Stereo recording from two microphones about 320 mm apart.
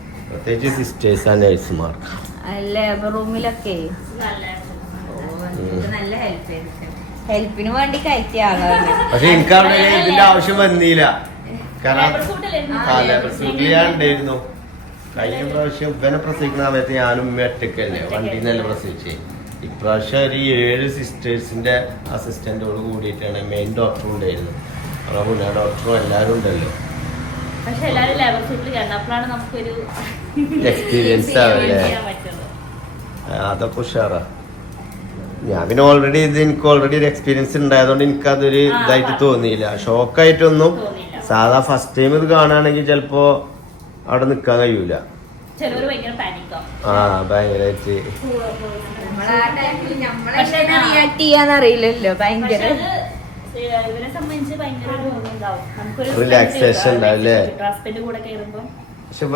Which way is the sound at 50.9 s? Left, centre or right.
Centre.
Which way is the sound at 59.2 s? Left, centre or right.
Centre.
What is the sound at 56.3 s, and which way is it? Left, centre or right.
A man's voice, centre.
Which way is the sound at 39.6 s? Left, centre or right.
Centre.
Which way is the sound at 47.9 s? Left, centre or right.
Left.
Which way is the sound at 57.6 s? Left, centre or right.
Centre.